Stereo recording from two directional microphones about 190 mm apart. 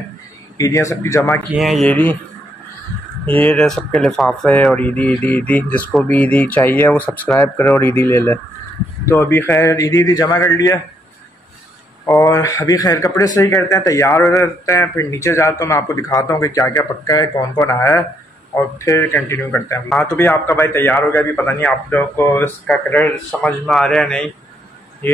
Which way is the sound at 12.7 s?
20° left (ahead or behind).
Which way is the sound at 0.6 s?
15° left (ahead or behind).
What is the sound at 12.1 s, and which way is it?
Speech, 20° left (ahead or behind).